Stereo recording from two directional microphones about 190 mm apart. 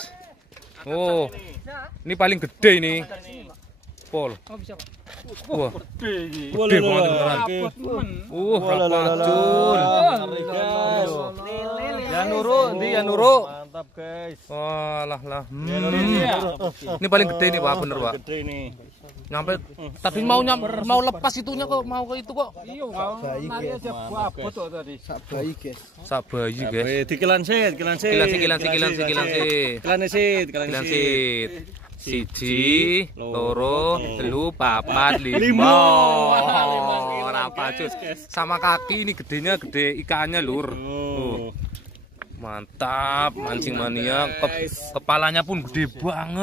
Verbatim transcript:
Oh, ini paling gede ini. Pol. Oh, bisa, Pak. Wah, gede. Gede banget beneran. Uh, rapacul. Ya nuru, nanti ya nuru. Mantap, guys. Wah, lah lah. Ini paling gede nih, Pak, bener, Pak. Gede ini. Nyampe tadi mau nyampe mau lepas itunya kok, mau ke itu kok. Iya, nari aja babot kok tadi. Sak bayi, guys. Sak bayi, guys. Dikilansit, kilansit. Kilansit, kilansit, kilansit, kilansit. Kilansit, kilansit. Siji, loro, telu, papat, lima. Rapacul. Sama kaki ini gedenya gede ikannya, Lur. Tuh. Mantap, mancing mania. Kepalanya pun gede banget.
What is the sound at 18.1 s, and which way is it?
Speech, 25° right (ahead or behind).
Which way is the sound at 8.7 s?
20° right (ahead or behind).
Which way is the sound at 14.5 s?
10° left (ahead or behind).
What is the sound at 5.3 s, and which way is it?
Cattle, 10° left (ahead or behind).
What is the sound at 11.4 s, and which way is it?
Speech, 20° left (ahead or behind).